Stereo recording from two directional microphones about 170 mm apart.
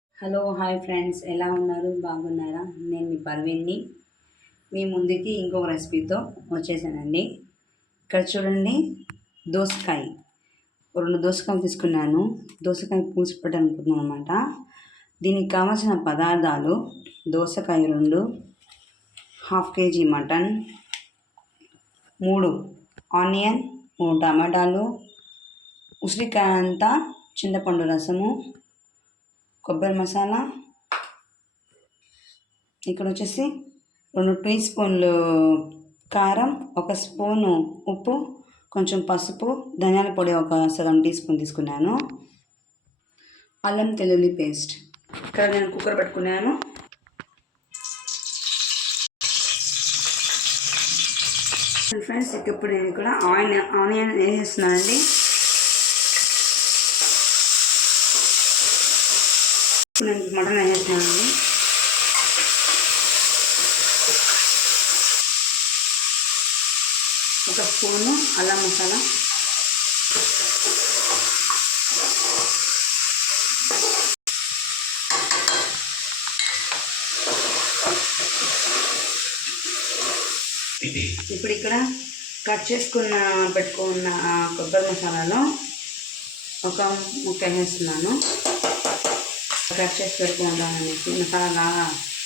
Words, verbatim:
Hello hi friends, ఎలా ఉన్నారు? బాగున్నారా? నేను మీ పర్వీన్ని మీ ముందుకి ఇంకొక రెసిపీతో వచ్చేసానండి. ఇక్కడ చూడండి, దోసకాయ రెండు దోసకాయలు తీసుకున్నాను. దోసకాయ పూసి పెట్టనుకుంటున్నాను అనమాట. దీనికి కావాల్సిన పదార్థాలు: దోసకాయ రెండు, హాఫ్ కేజీ మటన్, మూడు ఆనియన్, మూడు టమాటాలు, ఉసిరికాయ అంతా, చింతపండు రసము, కొబ్బరి మసాలా, ఇక్కడ వచ్చేసి రెండు టీ స్పూన్లు కారం, ఒక స్పూను ఉప్పు, కొంచెం పసుపు, ధనియాల పొడి ఒక సగం టీ స్పూన్ తీసుకున్నాను, అల్లం వెల్లుల్లి పేస్ట్. ఇక్కడ నేను కుక్కర్ పెట్టుకున్నాను. ఫ్రెండ్స్, ఇప్పుడు నేను ఇక్కడ ఆనియన్ ఆనియన్ వేసేస్తున్నానండి. నేను మటన్ వేసేస్తున్నానండి. ఒక స్పూను అల్లం మసాలా, ఇప్పుడు ఇక్కడ కట్ చేసుకున్న పెట్టుకున్న కొబ్బరి మసాలాలో ఒక ముక్క వేస్తున్నాను. కట్ చేసి పెట్టుకుంటాను అనేసి మసాలా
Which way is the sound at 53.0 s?
85° left.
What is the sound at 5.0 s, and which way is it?
Speech, 25° left (ahead or behind).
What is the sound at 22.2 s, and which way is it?
Speech, 35° left (ahead or behind).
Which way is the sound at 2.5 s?
25° left (ahead or behind).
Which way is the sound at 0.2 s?
25° left (ahead or behind).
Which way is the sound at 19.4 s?
25° left (ahead or behind).